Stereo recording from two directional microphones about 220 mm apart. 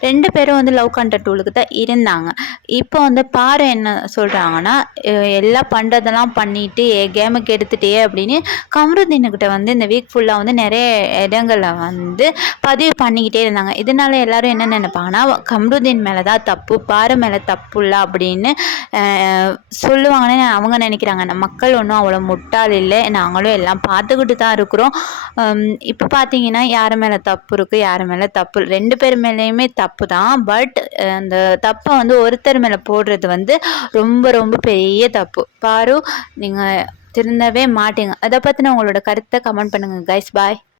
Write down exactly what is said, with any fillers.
ரெண்டு பேரும் வந்து லவ் கண்டென்ட்டுக்கு தான் இருந்தாங்க. இப்போ வந்து பாரு என்ன சொல்கிறாங்கன்னா, எல்லாம் பண்ணுறதெல்லாம் பண்ணிவிட்டு கேமுக்கு எடுத்துகிட்டே அப்படின்னு கமருதீனுக்கிட்ட வந்து இந்த வீக் ஃபுல்லாக வந்து நிறைய இடங்களில் வந்து பதிவு பண்ணிக்கிட்டே இருந்தாங்க. இதனால எல்லோரும் என்ன நினைப்பாங்கன்னா, கமருதீன் மேலே தான் தப்பு, பாரு மேலே தப்பு இல்லை அப்படின்னு சொல்லுவாங்கன்னு அவங்க நினைக்கிறாங்க. நம்ம மக்கள் ஒன்றும் அவ்வளோ முட்டாள் இல்லை, நாங்களும் எல்லாம் பார்த்துக்கிட்டு தான் இருக்கிறோம். இப்போ பார்த்தீங்கன்னா யார் மேலே தப்பு இருக்குது, யார் மேலே தப்பு, ரெண்டு பேர் மேலேயுமே தப்பு தான். பட் அந்த தப்பை வந்து ஒருத்தர் மேலே போடுறது வந்து ரொம்ப ரொம்ப பெரிய தப்பு. பாரு, நீங்கள் திருந்தவே மாட்டீங்க. அதை பற்றின உங்களோட கருத்தை கமெண்ட் பண்ணுங்கள் கைஸ். பாய்.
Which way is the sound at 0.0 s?
40° left (ahead or behind).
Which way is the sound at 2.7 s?
40° left (ahead or behind).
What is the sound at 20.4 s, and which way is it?
A woman's voice, 45° left (ahead or behind).